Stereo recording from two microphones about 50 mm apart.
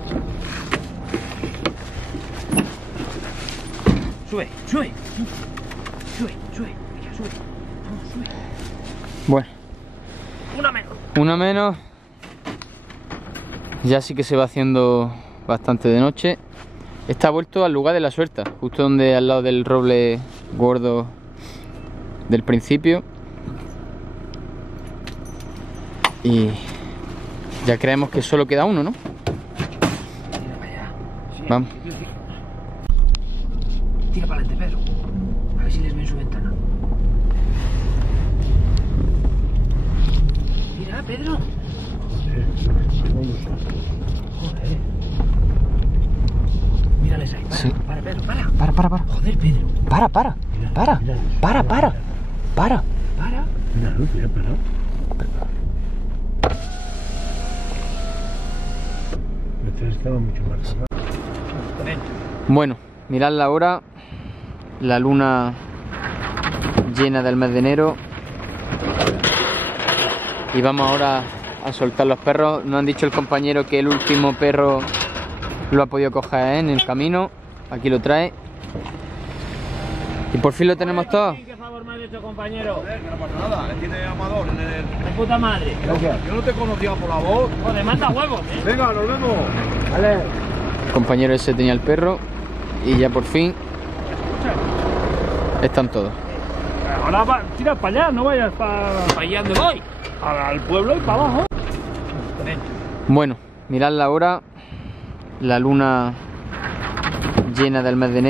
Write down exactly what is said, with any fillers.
Sube, sube, sube, sube, sube, vamos, sube. Bueno. Una menos. Una menos. Ya sí que se va haciendo bastante de noche. Está vuelto al lugar de la suelta, justo donde al lado del roble gordo del principio. Y ya creemos que solo queda uno, ¿no? Vamos. Tira para adelante, Pedro. A ver si les ve en su ventana. Mira, Pedro. Joder. Mírales ahí. Para, sí. para, Pedro, para. Para, para, para. Joder, Pedro. Para, para. Mira, para. Mira, para, para. Para. Para. Mira, luz, ya, para. Estaba mucho más. Bueno, mirad la hora. La luna llena del mes de enero. Y vamos ahora a soltar los perros. Nos han dicho el compañero que el último perro lo ha podido coger en el camino. Aquí lo trae. Y por fin lo tenemos todo. ¿Qué favor me ha hecho, compañero? Joder, que no pasa nada, tiene Amador en el... ¡De puta madre! Gracias. Yo no te conocía por la voz. Joder, manda huevos, ¿eh? Venga, nos vemos. Vale. El compañero ese tenía el perro. Y ya por fin están todos. Ahora va, tira para allá, no vayas para... ¿Para allá donde voy? Al pueblo y para abajo. Bueno, mirad la hora. La luna llena del mes de enero.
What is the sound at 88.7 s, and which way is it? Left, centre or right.
Speech, left.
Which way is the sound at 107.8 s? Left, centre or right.
Centre.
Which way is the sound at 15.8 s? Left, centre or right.
Centre.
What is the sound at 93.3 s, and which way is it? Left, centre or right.
Speech, centre.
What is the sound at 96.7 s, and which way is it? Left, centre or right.
Vehicle, right.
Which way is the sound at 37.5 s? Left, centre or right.
Left.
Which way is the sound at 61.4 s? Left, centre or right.
Right.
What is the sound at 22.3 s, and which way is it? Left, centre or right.
Speech, centre.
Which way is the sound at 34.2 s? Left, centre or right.
Right.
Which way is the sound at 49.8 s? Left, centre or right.
Centre.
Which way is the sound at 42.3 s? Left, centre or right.
Right.